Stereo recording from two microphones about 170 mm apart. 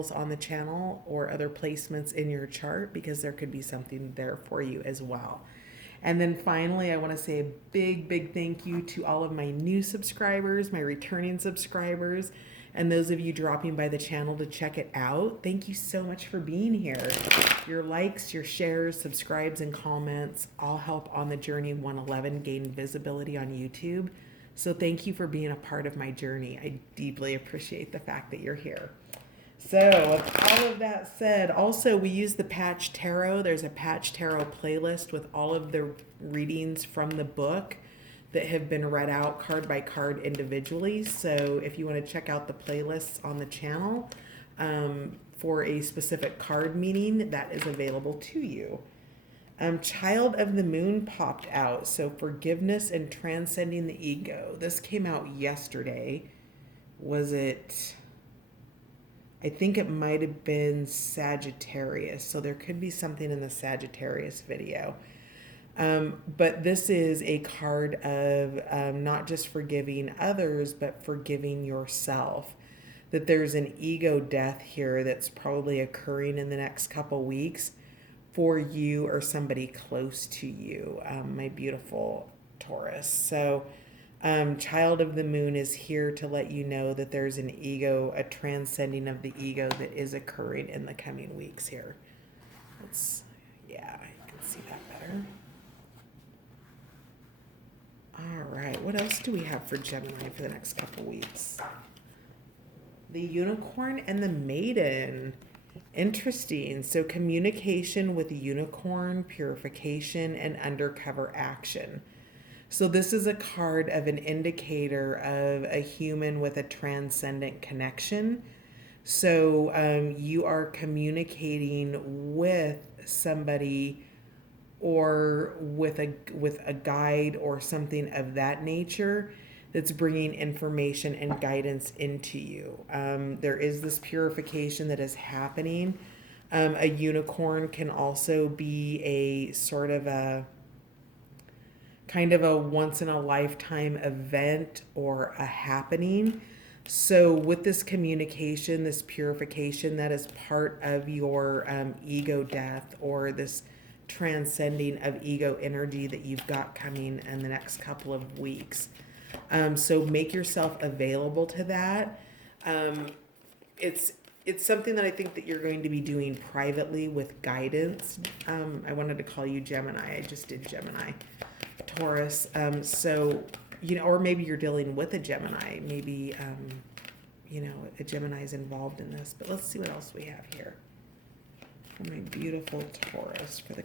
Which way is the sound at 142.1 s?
60° right (ahead or behind).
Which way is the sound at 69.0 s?
55° right (ahead or behind).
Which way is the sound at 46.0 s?
50° right (ahead or behind).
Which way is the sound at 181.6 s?
50° right (ahead or behind).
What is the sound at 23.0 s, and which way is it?
A woman's voice, 55° right (ahead or behind).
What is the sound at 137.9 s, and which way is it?
Speech, 55° right (ahead or behind).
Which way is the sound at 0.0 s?
55° right (ahead or behind).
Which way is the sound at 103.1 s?
60° right (ahead or behind).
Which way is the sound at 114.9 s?
60° right (ahead or behind).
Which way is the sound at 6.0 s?
65° right (ahead or behind).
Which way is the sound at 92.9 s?
55° right (ahead or behind).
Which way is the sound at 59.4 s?
65° right (ahead or behind).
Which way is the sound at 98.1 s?
55° right (ahead or behind).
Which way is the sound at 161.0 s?
50° right (ahead or behind).